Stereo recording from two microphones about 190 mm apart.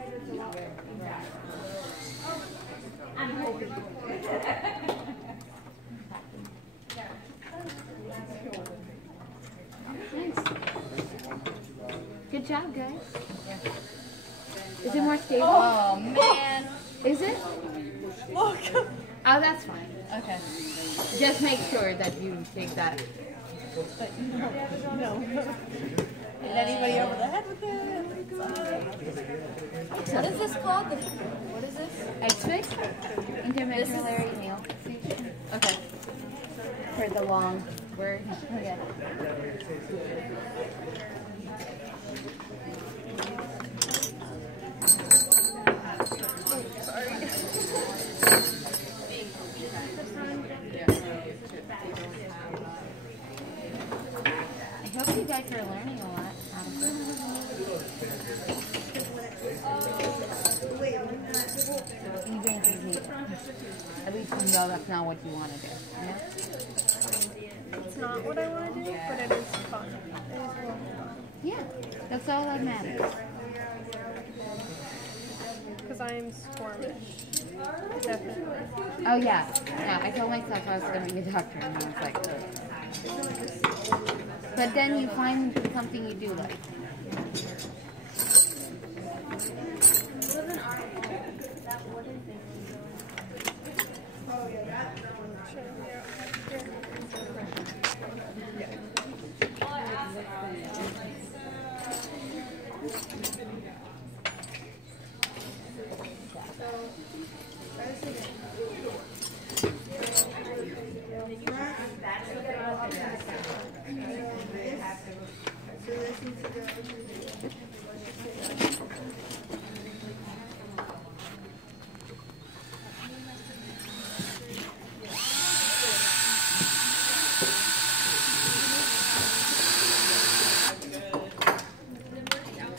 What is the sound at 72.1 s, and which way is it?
A woman's voice, 40° left (ahead or behind).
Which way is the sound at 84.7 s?
45° left (ahead or behind).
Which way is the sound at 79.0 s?
50° left (ahead or behind).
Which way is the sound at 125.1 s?
10° left (ahead or behind).